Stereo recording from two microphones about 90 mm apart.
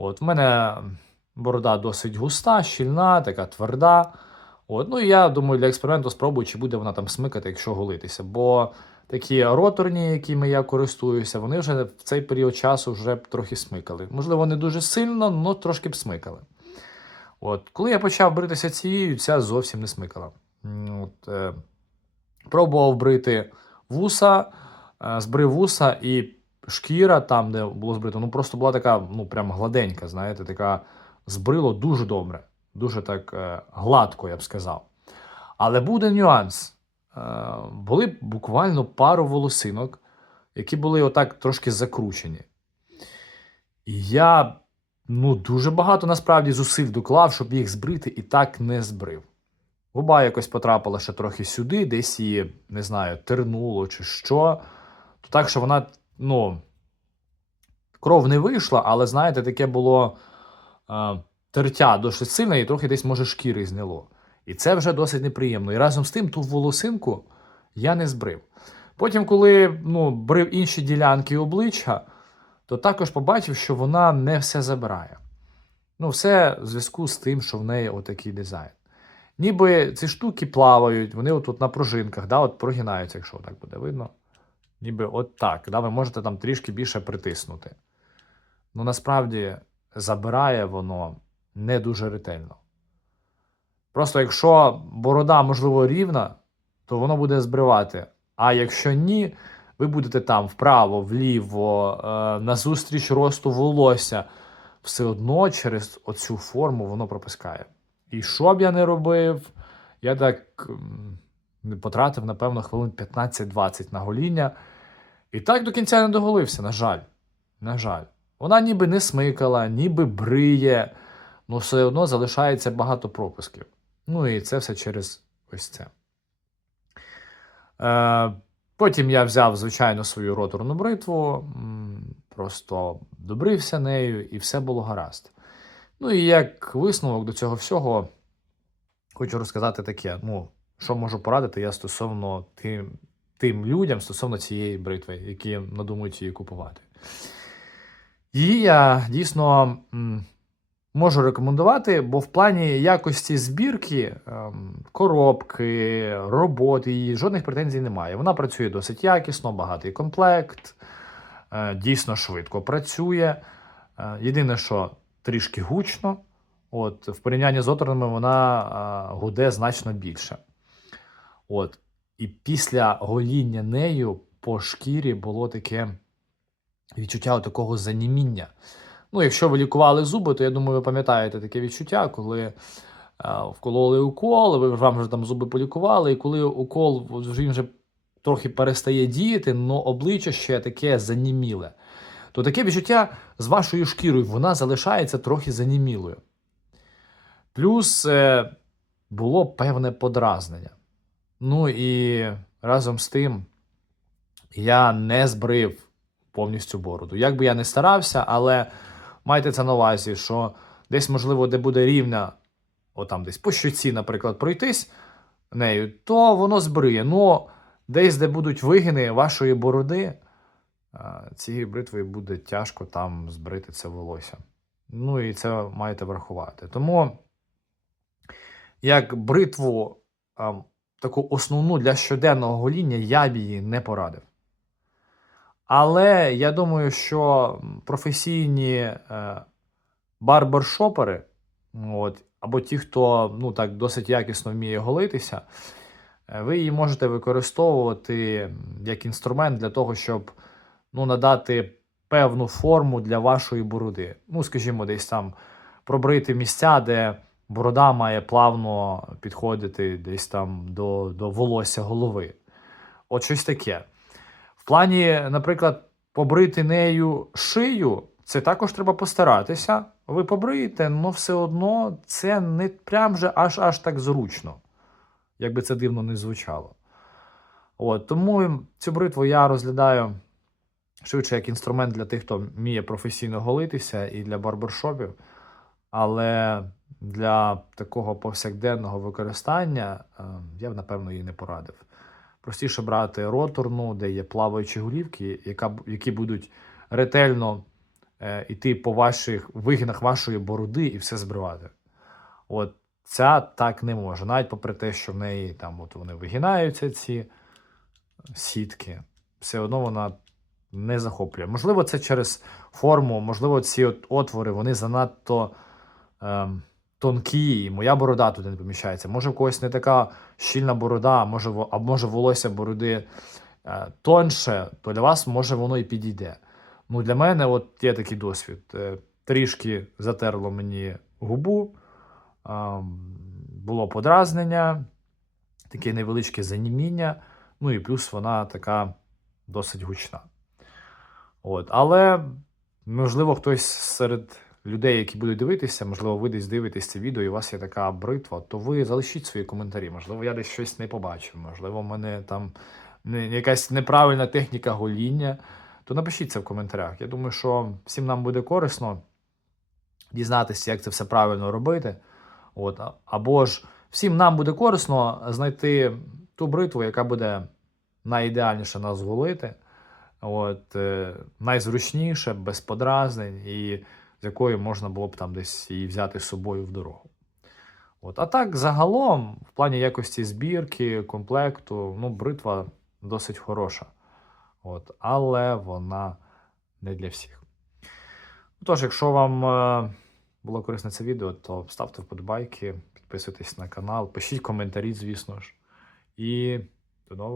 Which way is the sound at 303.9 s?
35° left (ahead or behind).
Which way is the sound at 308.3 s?
35° left (ahead or behind).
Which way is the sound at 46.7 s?
40° left (ahead or behind).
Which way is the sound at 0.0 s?
55° left (ahead or behind).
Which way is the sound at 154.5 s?
50° left (ahead or behind).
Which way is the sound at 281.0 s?
30° left (ahead or behind).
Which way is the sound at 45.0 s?
40° left (ahead or behind).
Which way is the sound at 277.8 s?
35° left (ahead or behind).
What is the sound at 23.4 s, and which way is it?
Speech, 50° left (ahead or behind).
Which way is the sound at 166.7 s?
40° left (ahead or behind).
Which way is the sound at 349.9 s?
20° left (ahead or behind).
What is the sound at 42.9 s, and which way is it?
Sigh, 50° left (ahead or behind).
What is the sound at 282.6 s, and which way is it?
Speech, 20° left (ahead or behind).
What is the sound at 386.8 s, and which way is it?
Speech, 15° left (ahead or behind).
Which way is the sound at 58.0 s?
40° left (ahead or behind).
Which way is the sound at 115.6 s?
55° left (ahead or behind).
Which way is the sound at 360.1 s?
30° left (ahead or behind).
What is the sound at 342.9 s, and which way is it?
Speech, 35° left (ahead or behind).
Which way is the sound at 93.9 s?
40° left (ahead or behind).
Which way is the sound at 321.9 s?
45° left (ahead or behind).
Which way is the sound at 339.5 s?
25° left (ahead or behind).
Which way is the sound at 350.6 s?
15° left (ahead or behind).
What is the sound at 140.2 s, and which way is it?
Speech, 40° left (ahead or behind).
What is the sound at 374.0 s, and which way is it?
Speech, 35° left (ahead or behind).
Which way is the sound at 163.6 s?
40° left (ahead or behind).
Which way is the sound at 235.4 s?
30° left (ahead or behind).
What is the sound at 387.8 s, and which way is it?
Speech, 35° left (ahead or behind).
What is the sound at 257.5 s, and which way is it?
Speech, 35° left (ahead or behind).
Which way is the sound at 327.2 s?
45° left (ahead or behind).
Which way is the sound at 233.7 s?
30° left (ahead or behind).